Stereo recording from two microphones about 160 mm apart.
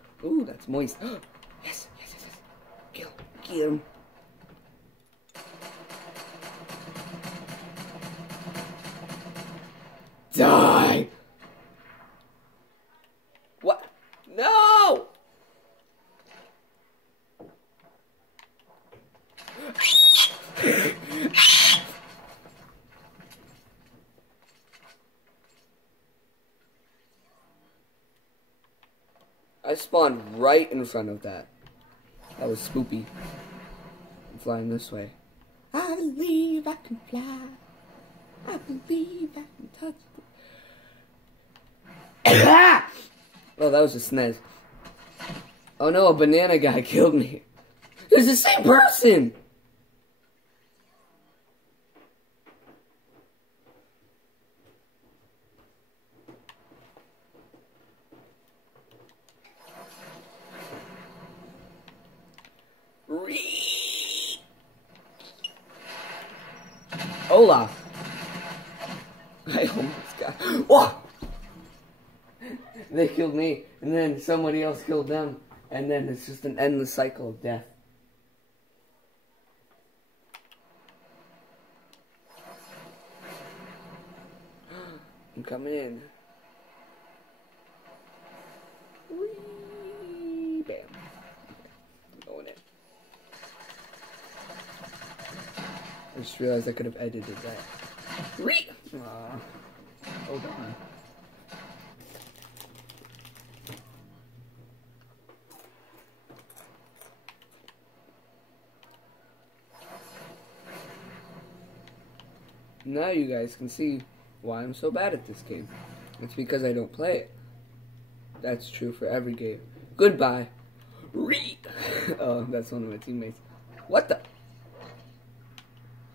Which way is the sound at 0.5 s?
35° left (ahead or behind).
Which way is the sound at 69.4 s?
30° left (ahead or behind).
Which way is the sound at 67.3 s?
35° left (ahead or behind).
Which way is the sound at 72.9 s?
25° left (ahead or behind).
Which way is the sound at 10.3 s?
35° left (ahead or behind).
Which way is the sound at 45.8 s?
30° left (ahead or behind).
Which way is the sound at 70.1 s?
25° left (ahead or behind).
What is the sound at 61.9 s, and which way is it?
Tick-tock, 45° left (ahead or behind).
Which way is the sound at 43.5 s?
35° left (ahead or behind).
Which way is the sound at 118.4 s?
35° left (ahead or behind).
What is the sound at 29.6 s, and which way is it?
Speech, 35° left (ahead or behind).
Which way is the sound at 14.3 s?
35° left (ahead or behind).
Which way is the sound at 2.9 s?
35° left (ahead or behind).